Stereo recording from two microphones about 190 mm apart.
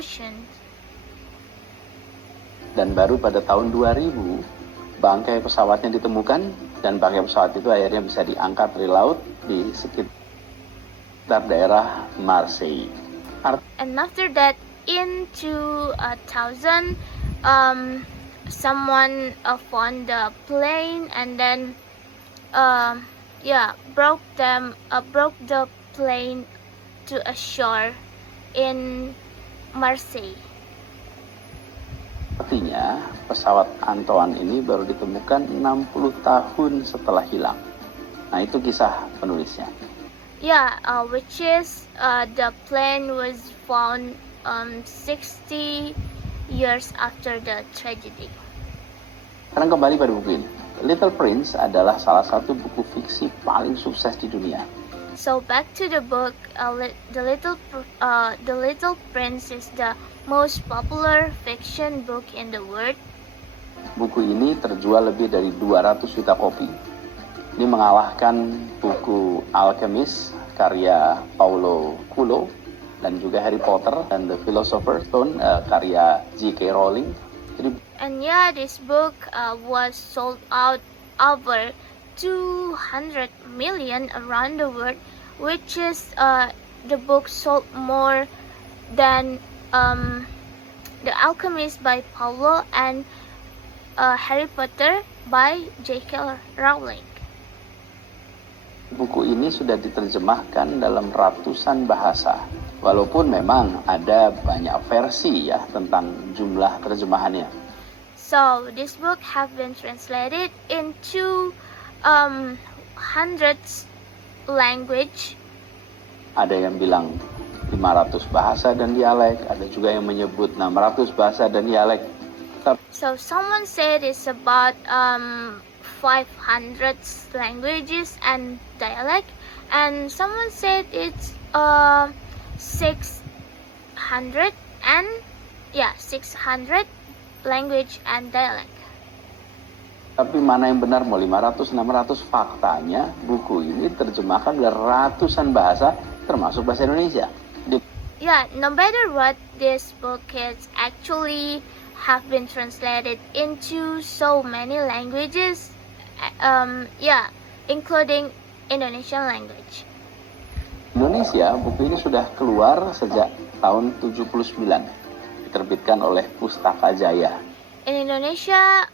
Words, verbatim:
Dan baru pada tahun dua ribu, bangkai pesawatnya ditemukan, dan bangkai pesawat itu akhirnya bisa diangkat dari laut di sekitar daerah Marseille. And after that, in two thousand, um, someone uh, found the plane and then, uh, yeah, broke them, uh, broke the plane to a shore in Marseille. Artinya, pesawat Antoine ini baru ditemukan enam puluh tahun setelah hilang. Nah, itu kisah penulisnya. Yeah, uh, which is uh, the plane was found um, sixty years after the tragedy. Sekarang kembali pada buku ini. Little Prince adalah salah satu buku fiksi paling sukses di dunia. So back to the book, uh, the Little uh, the Little Prince is the most popular fiction book in the world. Buku ini terjual lebih dari dua ratus juta kopi. Ini mengalahkan buku Alchemist karya Paulo Coelho dan juga Harry Potter and the Philosopher's Stone uh, karya J K Rowling. Jadi, and yeah, this book uh, was sold out over two hundred million around the world, which is uh, the book sold more than um, The Alchemist by Paulo and uh, Harry Potter by J K Rowling. Buku ini sudah diterjemahkan dalam ratusan bahasa, walaupun memang ada banyak versi ya tentang jumlah terjemahannya. So this book have been translated into um, hundreds language. Ada yang bilang lima ratus bahasa dan dialek, ada juga yang menyebut enam ratus bahasa dan dialek. So someone said it's about um, five hundred languages and dialect, and someone said it's uh, six hundred and yeah six hundred language and dialect. Tapi mana yang benar, mau lima ratus, enam ratus, faktanya buku ini terjemahkan dari ratusan bahasa termasuk bahasa Indonesia. Di yeah, no matter what, this book is actually have been translated into so many languages. Um, yeah, including Indonesian language. Indonesia, buku ini sudah keluar sejak tahun tujuh puluh sembilan, diterbitkan oleh Pustaka Jaya. In Indonesia,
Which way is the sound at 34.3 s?
15° left (ahead or behind).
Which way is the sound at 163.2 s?
10° right (ahead or behind).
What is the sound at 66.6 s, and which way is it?
Speech, 15° left (ahead or behind).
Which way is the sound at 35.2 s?
10° right (ahead or behind).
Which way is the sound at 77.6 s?
15° left (ahead or behind).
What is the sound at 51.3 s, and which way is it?
A woman's voice, 15° left (ahead or behind).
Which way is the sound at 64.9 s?
10° right (ahead or behind).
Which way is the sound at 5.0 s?
10° right (ahead or behind).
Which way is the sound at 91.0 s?
15° left (ahead or behind).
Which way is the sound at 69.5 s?
10° right (ahead or behind).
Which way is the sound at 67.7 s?
10° right (ahead or behind).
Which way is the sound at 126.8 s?
15° left (ahead or behind).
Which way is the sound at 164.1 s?
10° right (ahead or behind).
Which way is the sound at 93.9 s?
15° left (ahead or behind).